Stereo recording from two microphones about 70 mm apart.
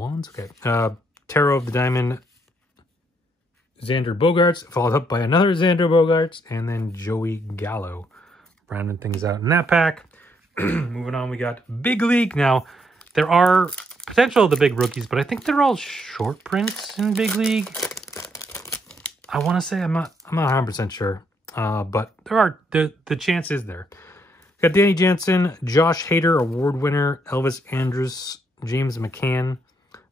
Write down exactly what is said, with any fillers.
Wands, okay. Uh, Tarot of the Diamond, Xander Bogaerts, followed up by another Xander Bogaerts, and then Joey Gallo, rounding things out in that pack. Moving on, we got Big League. Now, there are potential of the big rookies, but I think they're all short prints in Big League. I want to say I'm not. I'm not one hundred percent sure, uh, but there are the the chance is there. We got Danny Jansen, Josh Hader, award winner, Elvis Andrus, James McCann,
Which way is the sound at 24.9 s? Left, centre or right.
Left.